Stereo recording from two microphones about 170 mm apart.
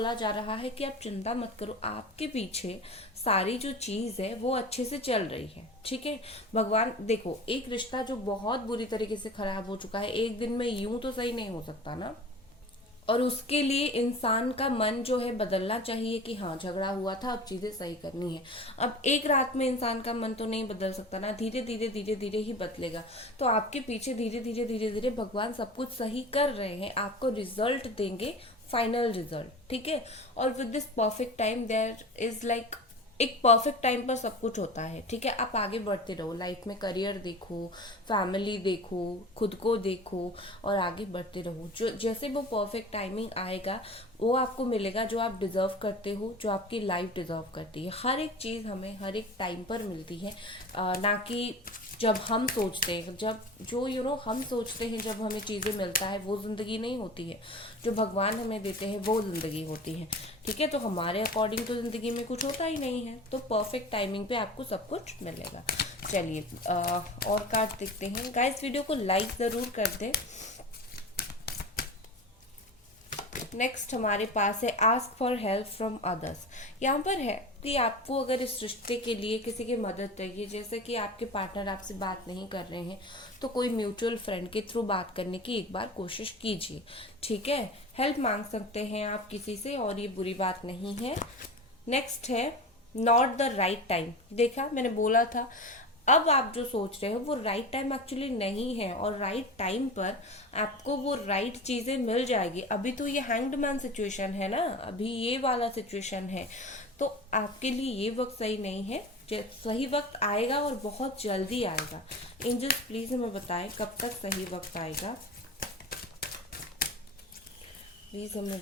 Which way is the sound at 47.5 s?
30° left (ahead or behind).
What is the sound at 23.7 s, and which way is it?
A woman's voice, 40° left (ahead or behind).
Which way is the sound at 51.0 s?
35° left (ahead or behind).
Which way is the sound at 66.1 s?
45° left (ahead or behind).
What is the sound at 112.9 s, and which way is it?
A woman's voice, 35° left (ahead or behind).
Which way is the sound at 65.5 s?
70° left (ahead or behind).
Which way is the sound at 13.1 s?
35° left (ahead or behind).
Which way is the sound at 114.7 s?
60° left (ahead or behind).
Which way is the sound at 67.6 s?
45° left (ahead or behind).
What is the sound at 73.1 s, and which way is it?
A woman's voice, 45° left (ahead or behind).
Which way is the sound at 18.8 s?
45° left (ahead or behind).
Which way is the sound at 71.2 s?
65° left (ahead or behind).